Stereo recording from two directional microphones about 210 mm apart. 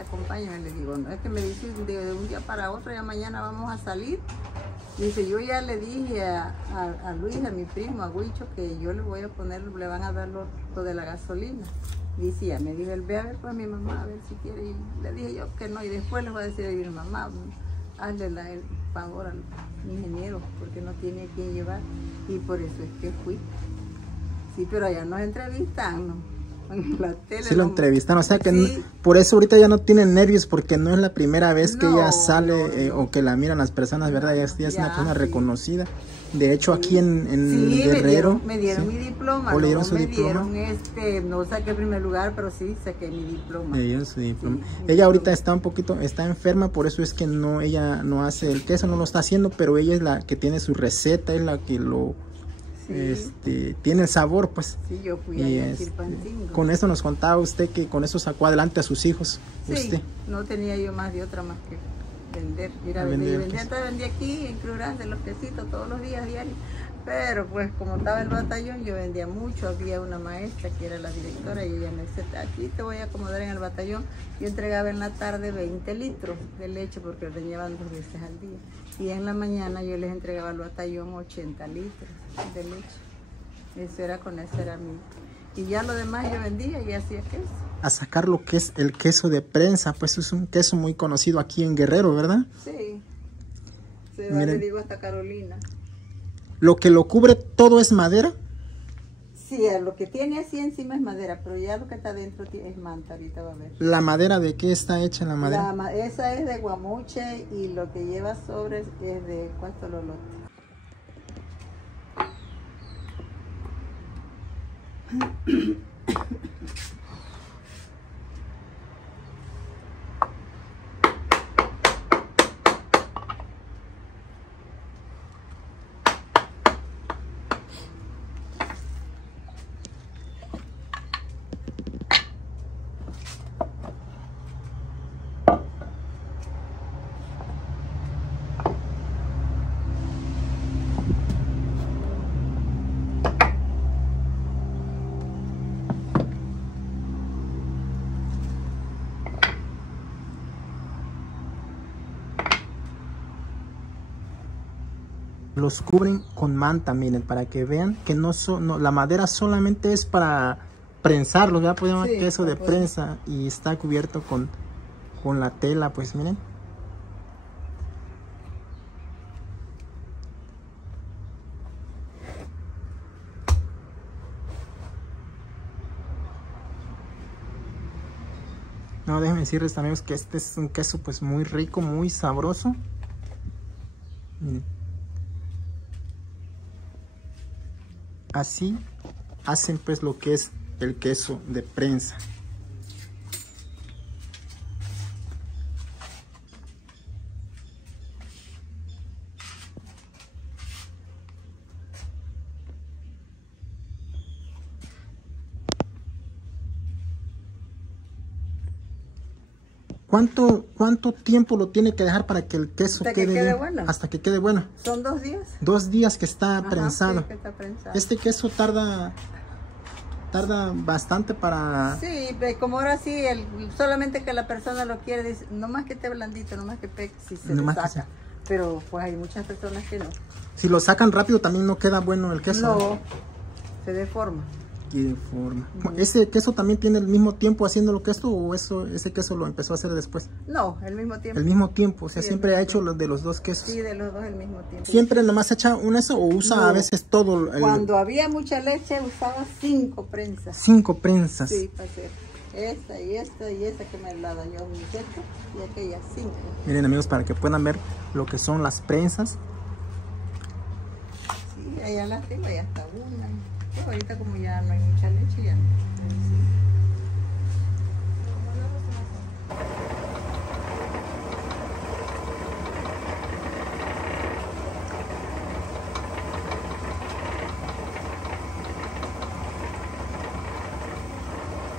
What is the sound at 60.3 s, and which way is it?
Speech, centre (ahead or behind).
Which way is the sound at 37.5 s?
5° right (ahead or behind).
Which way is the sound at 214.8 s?
5° right (ahead or behind).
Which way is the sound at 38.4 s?
5° right (ahead or behind).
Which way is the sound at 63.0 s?
20° right (ahead or behind).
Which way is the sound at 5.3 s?
5° right (ahead or behind).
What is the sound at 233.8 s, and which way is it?
A woman's voice, 5° right (ahead or behind).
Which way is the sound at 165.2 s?
15° right (ahead or behind).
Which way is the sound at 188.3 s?
10° right (ahead or behind).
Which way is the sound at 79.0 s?
5° right (ahead or behind).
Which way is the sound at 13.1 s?
5° right (ahead or behind).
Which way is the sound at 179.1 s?
10° right (ahead or behind).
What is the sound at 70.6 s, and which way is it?
Speech, 5° right (ahead or behind).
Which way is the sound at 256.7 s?
15° right (ahead or behind).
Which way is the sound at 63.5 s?
5° right (ahead or behind).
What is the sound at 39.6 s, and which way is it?
Speech, 15° right (ahead or behind).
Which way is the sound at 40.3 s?
5° right (ahead or behind).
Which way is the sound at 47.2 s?
15° right (ahead or behind).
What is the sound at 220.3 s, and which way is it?
A woman's voice, 20° right (ahead or behind).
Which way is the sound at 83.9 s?
5° right (ahead or behind).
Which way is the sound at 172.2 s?
Centre (ahead or behind).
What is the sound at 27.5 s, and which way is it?
Speech, 15° right (ahead or behind).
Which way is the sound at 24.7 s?
5° right (ahead or behind).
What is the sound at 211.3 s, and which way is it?
Speech, 20° right (ahead or behind).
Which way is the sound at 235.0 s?
10° right (ahead or behind).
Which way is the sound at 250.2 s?
10° right (ahead or behind).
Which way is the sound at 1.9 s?
5° right (ahead or behind).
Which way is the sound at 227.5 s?
15° right (ahead or behind).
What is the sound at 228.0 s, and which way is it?
A woman's voice, 5° right (ahead or behind).